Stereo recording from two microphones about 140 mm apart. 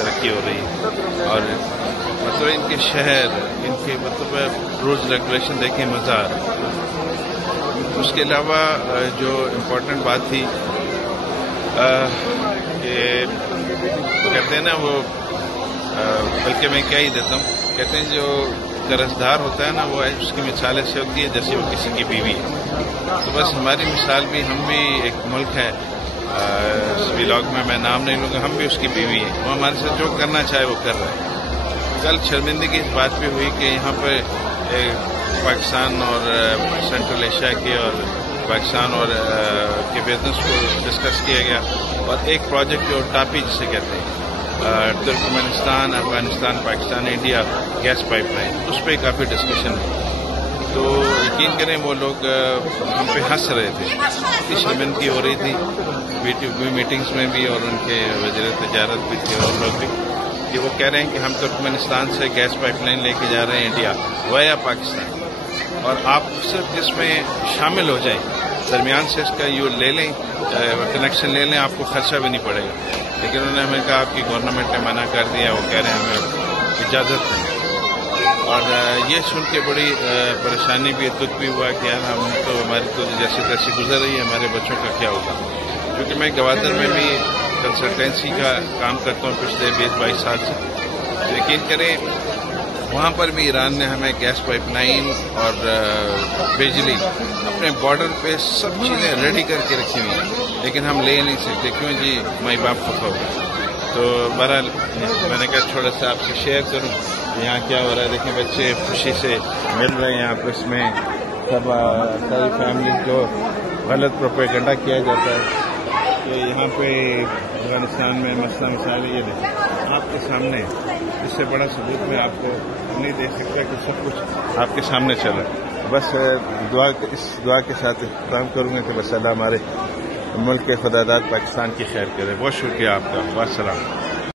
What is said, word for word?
तरक्की हो रही है और मतलब इनके शहर, इनके मतलब रूल्स रेगुलेशन देखे मजा आ रहा है। उसके अलावा जो इम्पोर्टेंट बात थी कि कहते हैं ना वो, बल्कि मैं क्या ही देता हूँ, कहते हैं जो कर्जदार होता है ना वो उसकी मिसाल ऐसे होती है जैसे वो किसी की बीवी है। तो बस हमारी मिसाल भी, हम भी एक मुल्क है, इस व्लॉग में मैं नाम नहीं लूँगा, हम भी उसकी बीवी हैं, वो हमारे साथ जो करना चाहे वो कर रहे हैं। कल शर्मिंदगी इस बात पे हुई कि यहाँ पर पाकिस्तान और सेंट्रल एशिया के और पाकिस्तान और के बिजनेस को डिस्कस किया गया और एक प्रोजेक्ट जो टापी जिसे कहते हैं Turkmenistan, Afghanistan, Pakistan, India gas pipeline, उस पर काफ़ी डिस्कशन हुई। तो यकीन करें वो लोग हम पे हंस रहे थे, इतनी शर्मिंदगी हो रही थी वी मीटिंग्स में भी और उनके वज़ीर तिजारत भी थे और लोग भी, कि वो कह रहे हैं कि हम तुर्कमेनिस्तान से गैस पाइपलाइन लेके जा रहे हैं इंडिया वाया पाकिस्तान और आप सिर्फ इसमें शामिल हो जाएं, दरमियान से इसका यू ले लें, कनेक्शन ले लें, आपको खर्चा भी नहीं पड़ेगा। लेकिन उन्होंने हमें कहा आपकी गवर्नमेंट ने मना कर दिया, वो कह रहे हैं हमें इजाज़त नहीं। और ये सुन के बड़ी परेशानी भी, दुख भी हुआ कि यार हम तो हमारी तो जैसे तैसे गुजर रही है, हमारे बच्चों का क्या होगा। क्योंकि मैं गवादर में भी कंसल्टेंसी का काम करता हूँ पिछले बीस बाईस साल से, यकीन करें वहाँ पर भी ईरान ने हमें गैस पाइपलाइन और बिजली अपने बॉर्डर पे सब चीज़ें रेडी करके रखी हुई हैं, लेकिन हम ले नहीं सकते, क्यों जी, माई बाप को खो। तो बहरहाल मैंने कहा थोड़ा सा आपसे शेयर करूं यहाँ क्या हो रहा है। देखिए बच्चे खुशी से मिल रहे हैं आपस में, सब कई फैमिली जो गलत प्रोपेगेंडा किया जाता है कि यहाँ पे अफगानिस्तान में मसला मिसाल ये देखें आपके सामने, इससे बड़ा सबूत मैं आपको नहीं दे सकता कि सब कुछ आपके सामने चला। बस दुआ, इस दुआ के साथ काम करूँगा कि बस अल्लाह हमारे मुल्क के खुदादाद पाकिस्तान की खैर करे। बहुत शुक्रिया आपका, वास्सलाम।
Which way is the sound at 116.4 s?
65° right (ahead or behind).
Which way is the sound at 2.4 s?
Centre (ahead or behind).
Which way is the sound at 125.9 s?
25° left (ahead or behind).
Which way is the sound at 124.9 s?
Centre (ahead or behind).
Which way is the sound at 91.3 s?
Centre (ahead or behind).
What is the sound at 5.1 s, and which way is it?
Speech, centre (ahead or behind).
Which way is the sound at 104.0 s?
Centre (ahead or behind).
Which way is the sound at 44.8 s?
Centre (ahead or behind).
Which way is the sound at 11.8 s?
5° left (ahead or behind).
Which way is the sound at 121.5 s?
90° right.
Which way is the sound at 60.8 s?
Centre (ahead or behind).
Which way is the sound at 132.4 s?
Centre (ahead or behind).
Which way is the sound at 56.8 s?
Centre (ahead or behind).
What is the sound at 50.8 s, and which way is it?
Speech, centre (ahead or behind).